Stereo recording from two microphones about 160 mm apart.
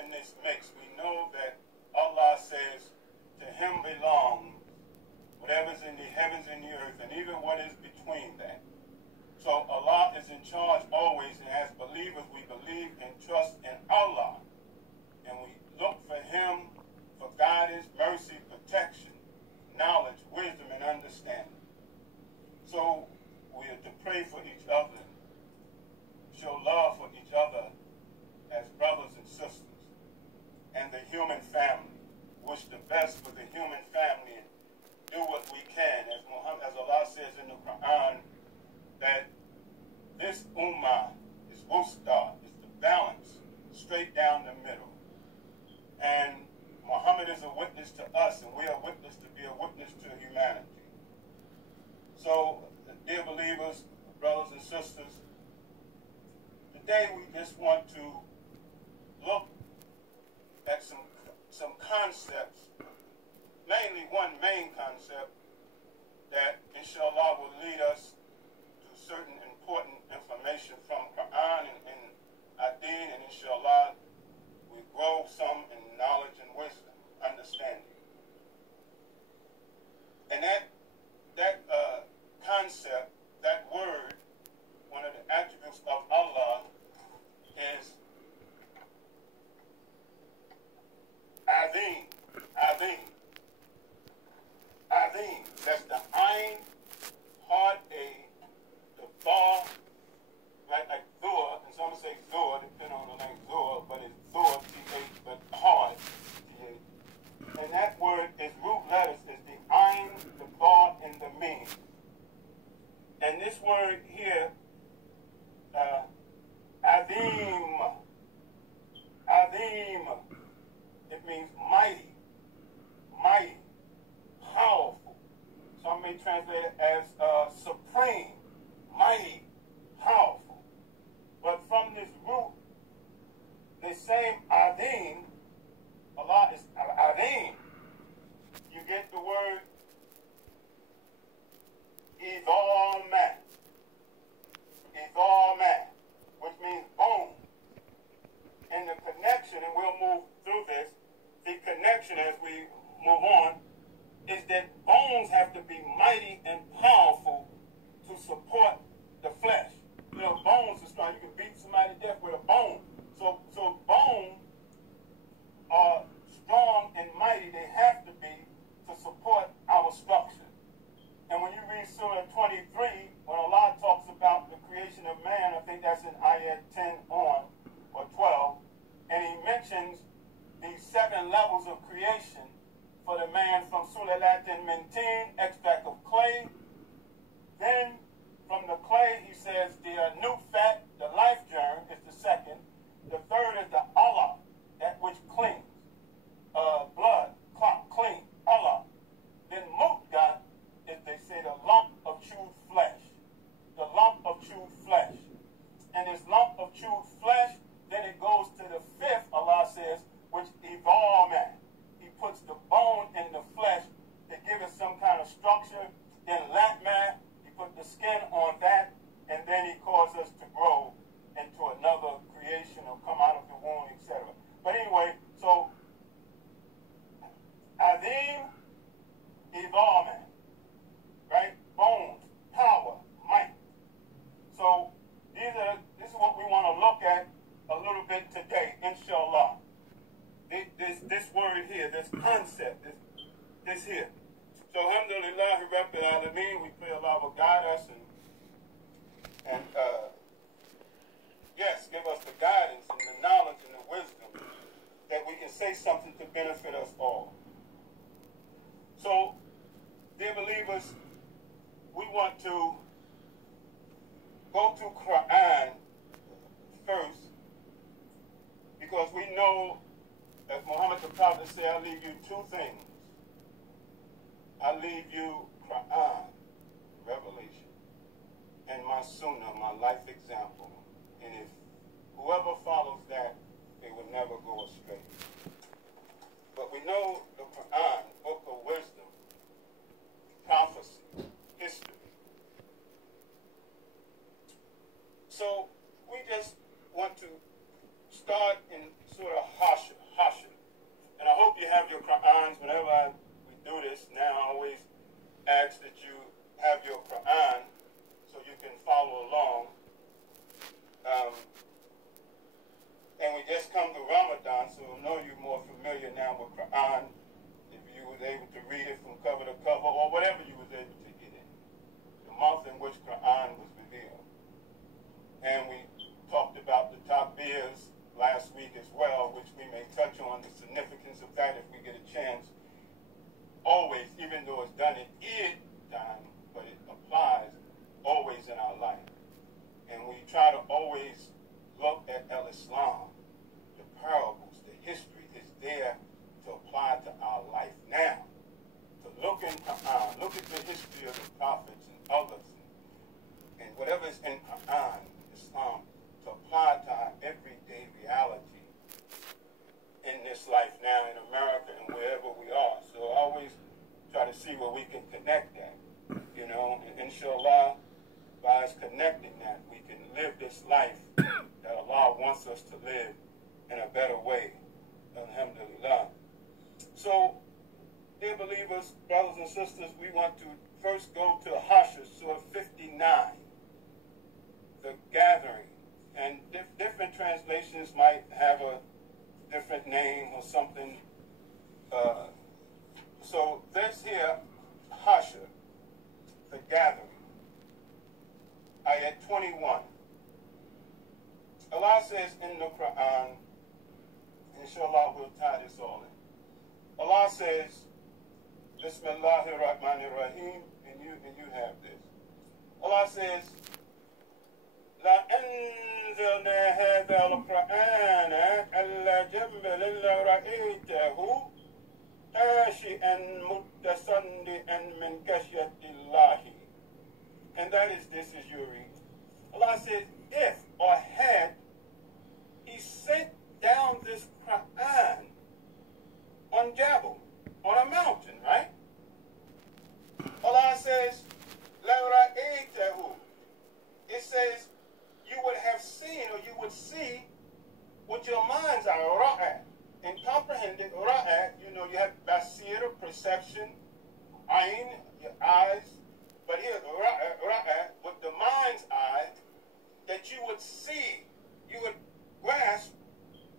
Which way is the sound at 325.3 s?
30° left (ahead or behind).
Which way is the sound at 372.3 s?
35° left (ahead or behind).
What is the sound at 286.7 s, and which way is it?
Speech, 30° left (ahead or behind).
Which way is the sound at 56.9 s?
30° left (ahead or behind).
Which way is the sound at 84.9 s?
30° left (ahead or behind).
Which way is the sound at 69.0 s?
30° left (ahead or behind).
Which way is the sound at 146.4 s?
25° left (ahead or behind).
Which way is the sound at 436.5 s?
35° left (ahead or behind).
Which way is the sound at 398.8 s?
25° left (ahead or behind).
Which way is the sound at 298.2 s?
30° left (ahead or behind).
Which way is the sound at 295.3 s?
35° left (ahead or behind).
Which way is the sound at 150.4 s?
45° left (ahead or behind).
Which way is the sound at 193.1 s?
35° left (ahead or behind).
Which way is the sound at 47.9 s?
30° left (ahead or behind).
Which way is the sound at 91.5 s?
30° left (ahead or behind).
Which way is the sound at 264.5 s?
25° left (ahead or behind).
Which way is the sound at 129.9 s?
30° left (ahead or behind).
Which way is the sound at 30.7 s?
35° left (ahead or behind).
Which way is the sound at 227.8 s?
35° left (ahead or behind).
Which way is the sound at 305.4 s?
35° left (ahead or behind).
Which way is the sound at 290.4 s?
35° left (ahead or behind).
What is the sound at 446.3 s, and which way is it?
Music, 30° left (ahead or behind).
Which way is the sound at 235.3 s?
35° left (ahead or behind).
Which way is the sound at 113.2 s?
50° left (ahead or behind).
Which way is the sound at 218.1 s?
30° left (ahead or behind).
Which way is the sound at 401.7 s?
25° left (ahead or behind).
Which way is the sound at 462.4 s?
25° left (ahead or behind).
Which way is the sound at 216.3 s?
35° left (ahead or behind).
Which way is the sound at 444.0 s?
25° left (ahead or behind).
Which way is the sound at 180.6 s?
35° left (ahead or behind).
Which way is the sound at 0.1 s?
30° left (ahead or behind).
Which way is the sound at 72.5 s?
25° left (ahead or behind).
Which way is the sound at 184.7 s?
35° left (ahead or behind).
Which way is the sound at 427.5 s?
35° left (ahead or behind).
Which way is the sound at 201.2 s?
30° left (ahead or behind).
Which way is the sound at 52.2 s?
30° left (ahead or behind).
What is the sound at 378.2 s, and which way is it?
Speech, 35° left (ahead or behind).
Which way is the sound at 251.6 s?
30° left (ahead or behind).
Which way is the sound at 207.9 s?
35° left (ahead or behind).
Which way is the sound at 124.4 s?
35° left (ahead or behind).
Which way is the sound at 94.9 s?
30° left (ahead or behind).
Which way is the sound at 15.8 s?
35° left (ahead or behind).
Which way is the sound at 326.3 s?
30° left (ahead or behind).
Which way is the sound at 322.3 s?
35° left (ahead or behind).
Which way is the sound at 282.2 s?
30° left (ahead or behind).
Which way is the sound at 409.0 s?
25° left (ahead or behind).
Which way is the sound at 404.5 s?
25° left (ahead or behind).